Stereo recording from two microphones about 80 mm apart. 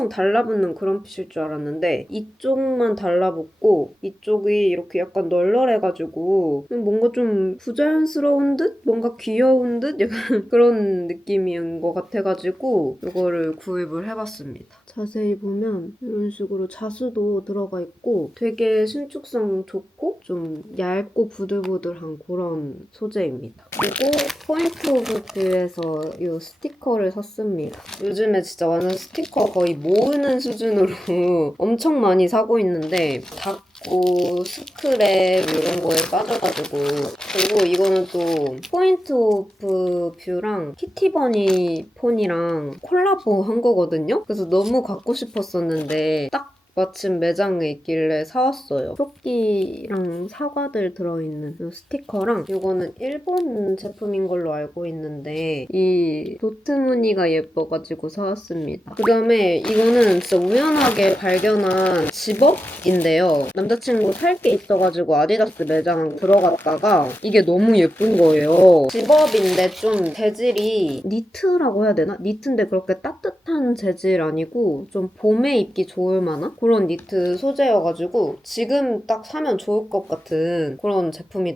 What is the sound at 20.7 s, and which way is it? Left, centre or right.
Speech, centre.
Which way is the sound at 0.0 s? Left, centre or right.
Centre.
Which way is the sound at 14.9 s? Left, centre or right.
Centre.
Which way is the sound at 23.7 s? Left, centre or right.
Left.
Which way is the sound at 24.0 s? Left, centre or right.
Centre.